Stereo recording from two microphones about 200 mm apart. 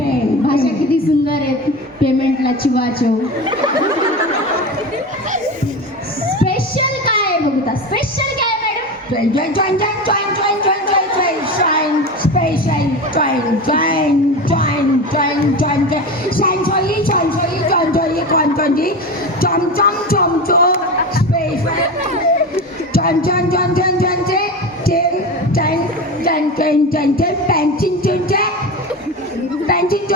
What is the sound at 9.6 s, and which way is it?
Music, 45° left (ahead or behind).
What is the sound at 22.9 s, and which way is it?
Music, 50° left (ahead or behind).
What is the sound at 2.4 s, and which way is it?
Speech, 50° left (ahead or behind).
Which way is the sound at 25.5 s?
45° left (ahead or behind).